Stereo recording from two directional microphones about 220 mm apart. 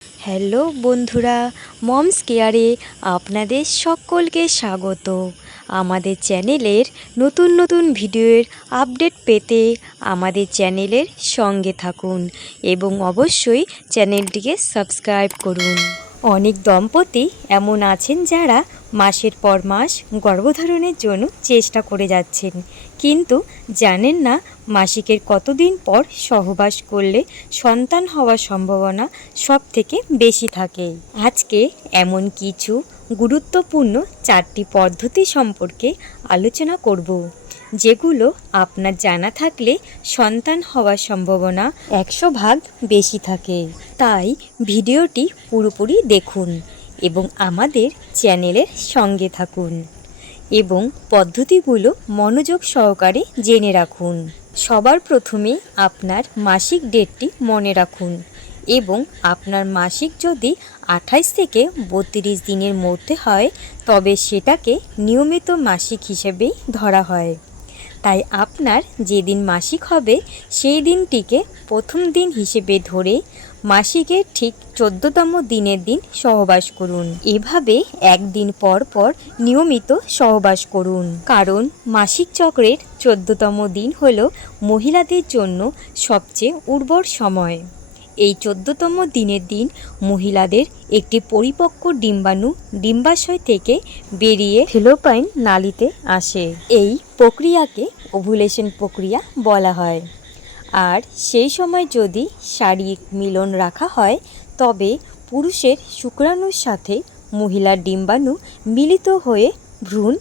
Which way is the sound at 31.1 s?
45° left (ahead or behind).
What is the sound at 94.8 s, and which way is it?
A woman's voice, 25° left (ahead or behind).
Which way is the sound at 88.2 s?
40° left (ahead or behind).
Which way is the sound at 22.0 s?
40° left (ahead or behind).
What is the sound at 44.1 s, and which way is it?
A woman's voice, 40° left (ahead or behind).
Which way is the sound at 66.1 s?
40° left (ahead or behind).